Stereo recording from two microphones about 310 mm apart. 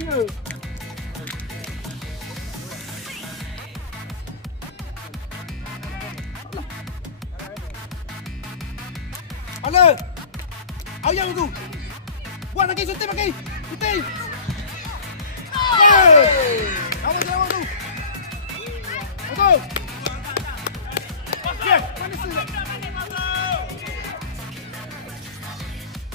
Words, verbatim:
Olha! Olha o gol! Guarda aqui, chutei aqui! Chutei! Olha o gol! O gol! Yeah!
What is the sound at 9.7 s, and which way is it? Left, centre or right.
Speech, centre.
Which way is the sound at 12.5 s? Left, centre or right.
Left.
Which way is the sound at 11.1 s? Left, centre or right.
Left.